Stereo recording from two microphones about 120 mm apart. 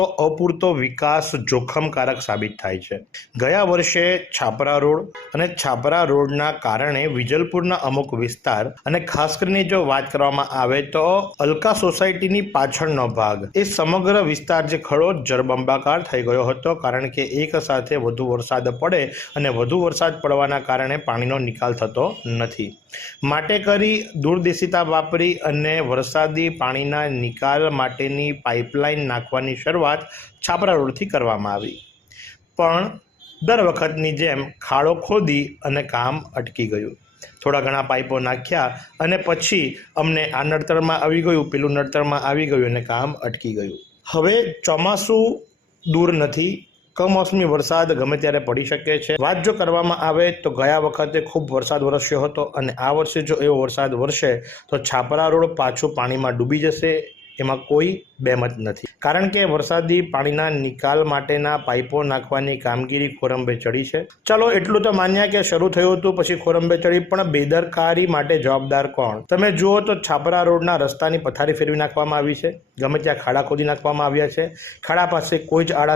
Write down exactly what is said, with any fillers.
અપૂરતો વિકાસ જોખમકારક સાબિત થાય છે। ગયા વર્ષે છાપરા રોડ અને છાપરા રોડના કારણે વિજલપુરના અમુક વિસ્તાર અને ખાસ કરીને જો વાત કરવામાં આવે તો અલકા સોસાયટીની પાછળનો ભાગ એ સમગ્ર વિસ્તાર જે ખડો જળબંબાકાર થઈ ગયો હતો, કારણ કે એક સાથે વધુ વરસાદ પડે અને વધુ વરસાદ પડવાના કારણે પાણીનો નિકાલ થતો નથી। માટે કરી દૂરદર્શિતા વાપરી અને વરસાદી પાણીના નિકાલ માટેની પાઇપલાઇન નાખવાની શરૂઆત છાપરા રોડથી કરવામાં આવી, પણ દર વખતની જેમ ખાડો ખોદી અને કામ અટકી ગયું। થોડા ઘણા પાઇપો નાખ્યા અને પછી અમને આ નડતરમાં આવી ગયું, પેલું નડતરમાં આવી ગયું અને કામ અટકી ગયું। હવે ચોમાસું દૂર નથી, કમોસમી વરસાદ ગમે ત્યારે પડી શકે છે। વાત જો કરવામાં આવે તો ગયા વખતે ખૂબ વરસાદ વરસ્યો હતો અને આ વર્ષે જો એવો વરસાદ વરસે તો છાપરા રોડ પાછું પાણીમાં ડૂબી જશે, એમાં કોઈ બેમત નથી, કારણ કે વરસાદી પાણીના નિકાલ માટેના પાઇપો નાખવાની કામગીરી ખોરંભે ચડી છે। ચલો એટલું તો માન્યા કે શરૂ થયું હતું પછી ખોરંભે ચડી, પણ બેદરકારી માટે જવાબદાર કોણ? તમે જુઓ તો છાપરા રોડના રસ્તાની પથારી ફેરવી નાખવામાં આવી છે, ગમે ત્યાં ખાડા ખોદી નાખવામાં આવ્યા છે, ખાડા પાસે કોઈ જ આડા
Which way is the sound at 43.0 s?
30° left (ahead or behind).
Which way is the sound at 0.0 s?
35° left (ahead or behind).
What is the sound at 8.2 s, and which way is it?
Speech, 20° left (ahead or behind).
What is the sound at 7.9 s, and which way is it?
Speech, 5° left (ahead or behind).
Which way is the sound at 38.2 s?
25° left (ahead or behind).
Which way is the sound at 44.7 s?
20° left (ahead or behind).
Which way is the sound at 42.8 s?
40° left (ahead or behind).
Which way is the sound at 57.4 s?
15° left (ahead or behind).